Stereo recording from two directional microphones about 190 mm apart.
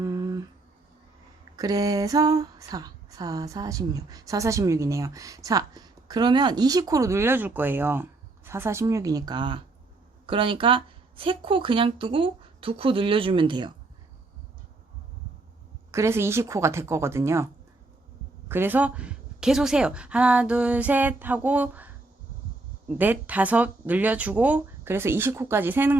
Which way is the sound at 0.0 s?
15° right (ahead or behind).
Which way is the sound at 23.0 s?
10° right (ahead or behind).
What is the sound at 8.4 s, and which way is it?
A woman's voice, 15° right (ahead or behind).